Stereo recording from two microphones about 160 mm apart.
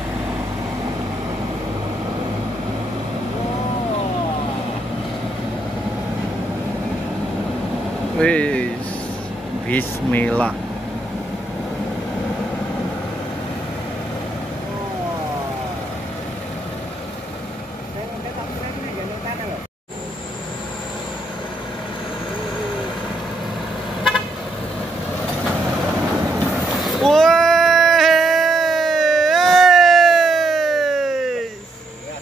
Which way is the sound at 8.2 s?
5° left (ahead or behind).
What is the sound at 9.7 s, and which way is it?
Speech, 10° left (ahead or behind).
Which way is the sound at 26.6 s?
Centre (ahead or behind).